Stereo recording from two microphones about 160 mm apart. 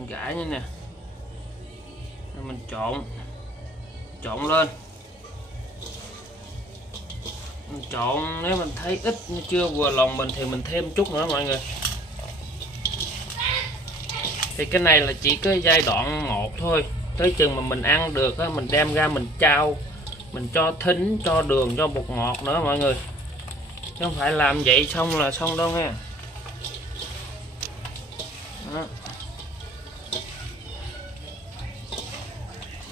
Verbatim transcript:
gãi như nè, rồi mình trộn trộn lên, mình trộn. Nếu mình thấy ít chưa vừa lòng mình thì mình thêm chút nữa mọi người. Thì cái này là chỉ có giai đoạn một thôi, tới chừng mà mình ăn được á, mình đem ra mình trao, mình cho thính, cho đường, cho bột ngọt nữa mọi người, chứ không phải làm vậy xong là xong đâu nha. Đó.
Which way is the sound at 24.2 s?
5° left (ahead or behind).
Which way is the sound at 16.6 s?
15° left (ahead or behind).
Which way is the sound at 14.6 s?
15° left (ahead or behind).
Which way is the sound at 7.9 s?
10° left (ahead or behind).